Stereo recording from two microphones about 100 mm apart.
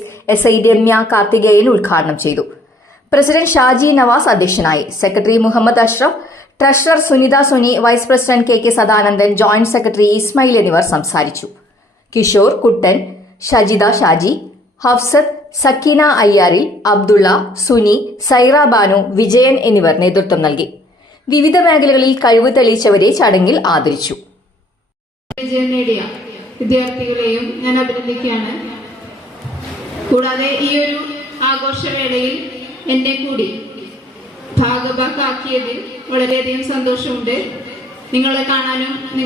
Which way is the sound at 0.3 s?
25° left (ahead or behind).